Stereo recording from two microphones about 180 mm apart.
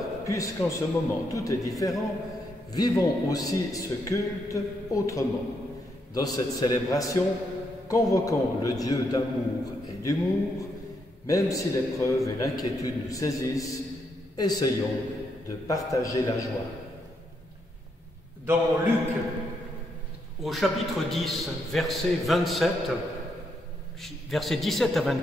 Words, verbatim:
puisqu'en ce moment tout est différent, vivons aussi ce culte autrement. Dans cette célébration, convoquons le Dieu d'amour et d'humour, même si l'épreuve et l'inquiétude nous saisissent, essayons de partager la joie. Dans Luc, au chapitre dix, verset vingt-sept, versets dix-sept à vingt-quatre,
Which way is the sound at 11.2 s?
20° left (ahead or behind).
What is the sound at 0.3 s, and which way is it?
A man's voice, 15° left (ahead or behind).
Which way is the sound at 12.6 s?
20° left (ahead or behind).